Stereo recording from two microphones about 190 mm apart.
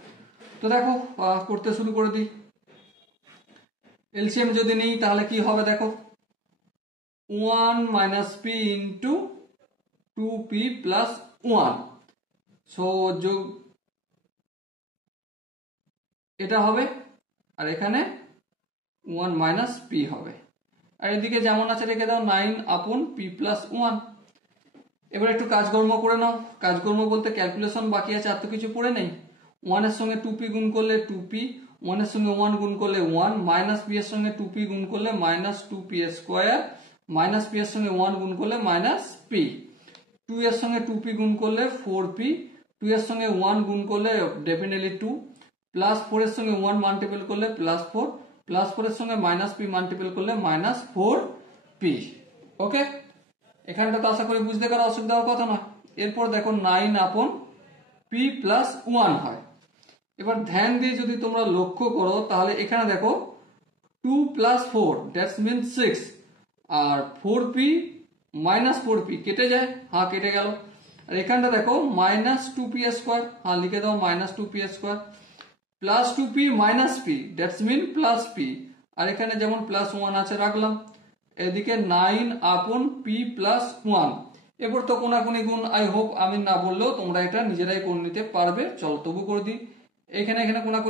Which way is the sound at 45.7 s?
45° right (ahead or behind).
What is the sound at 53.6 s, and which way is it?
Speech, 40° right (ahead or behind).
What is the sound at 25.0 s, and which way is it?
Speech, 40° right (ahead or behind).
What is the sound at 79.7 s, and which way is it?
A man's voice, 40° right (ahead or behind).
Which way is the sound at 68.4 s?
40° right (ahead or behind).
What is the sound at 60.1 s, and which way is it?
Speech, 40° right (ahead or behind).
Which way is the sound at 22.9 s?
40° right (ahead or behind).